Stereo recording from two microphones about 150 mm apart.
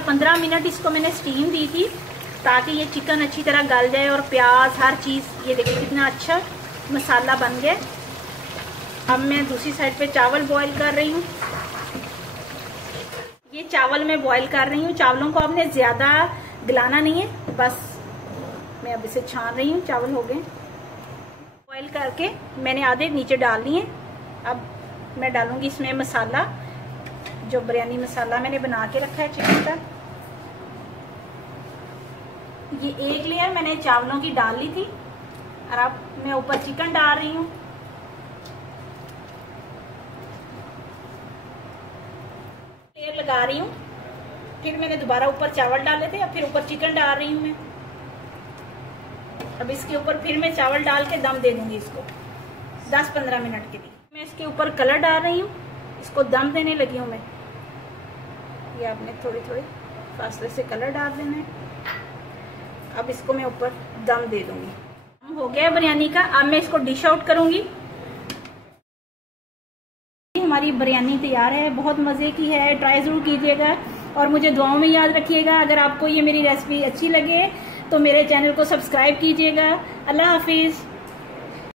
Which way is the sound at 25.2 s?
5° right (ahead or behind).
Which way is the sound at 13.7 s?
5° left (ahead or behind).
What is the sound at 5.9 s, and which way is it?
A woman's voice, 5° right (ahead or behind).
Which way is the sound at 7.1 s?
10° right (ahead or behind).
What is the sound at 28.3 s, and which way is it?
A woman's voice, 10° right (ahead or behind).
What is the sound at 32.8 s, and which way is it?
A woman's voice, 20° left (ahead or behind).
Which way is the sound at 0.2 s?
10° right (ahead or behind).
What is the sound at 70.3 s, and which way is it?
A woman's voice, 15° left (ahead or behind).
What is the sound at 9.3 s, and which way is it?
A woman's voice, 5° right (ahead or behind).